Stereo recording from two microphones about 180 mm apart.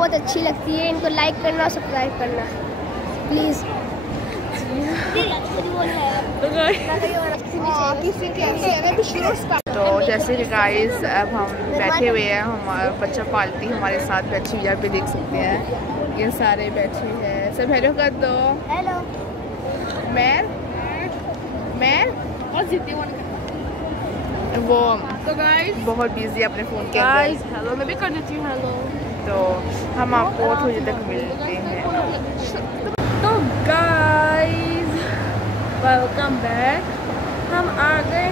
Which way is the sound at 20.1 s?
70° left (ahead or behind).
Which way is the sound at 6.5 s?
5° left (ahead or behind).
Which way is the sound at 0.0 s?
20° left (ahead or behind).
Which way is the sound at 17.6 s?
70° left (ahead or behind).